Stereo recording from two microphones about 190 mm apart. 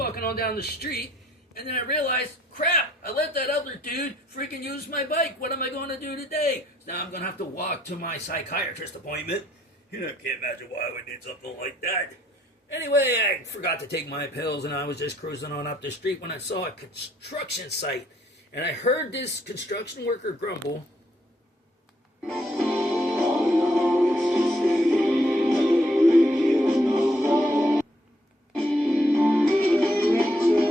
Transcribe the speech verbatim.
walking on down the street, and then I realized, crap, I let that other dude freaking use my bike. What am I going to do today? So now I'm going to have to walk to my psychiatrist appointment. You know, I can't imagine why I would need something like that. Anyway, I forgot to take my pills, and I was just cruising on up the street when I saw a construction site. And I heard this construction worker grumble.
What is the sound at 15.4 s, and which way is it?
Speech, 60° left (ahead or behind).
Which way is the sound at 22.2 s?
Centre (ahead or behind).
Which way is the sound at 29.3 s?
5° left (ahead or behind).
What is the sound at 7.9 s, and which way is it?
A man's voice, 50° left (ahead or behind).